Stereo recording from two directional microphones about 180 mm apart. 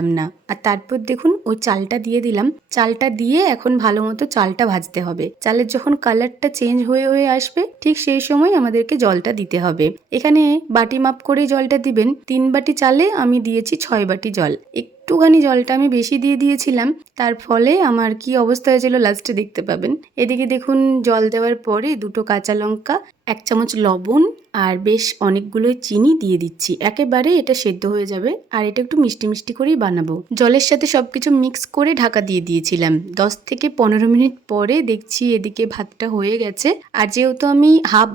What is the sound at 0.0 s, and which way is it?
Speech, 20° right (ahead or behind).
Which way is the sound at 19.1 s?
20° right (ahead or behind).